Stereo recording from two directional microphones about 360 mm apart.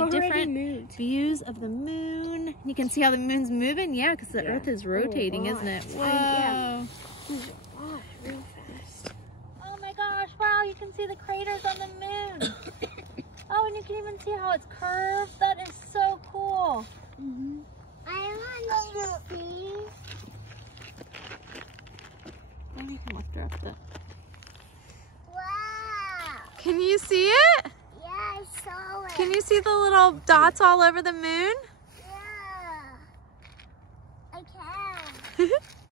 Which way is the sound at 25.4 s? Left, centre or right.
Centre.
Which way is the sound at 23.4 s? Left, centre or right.
Centre.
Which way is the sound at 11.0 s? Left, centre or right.
Centre.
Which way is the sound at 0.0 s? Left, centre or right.
Centre.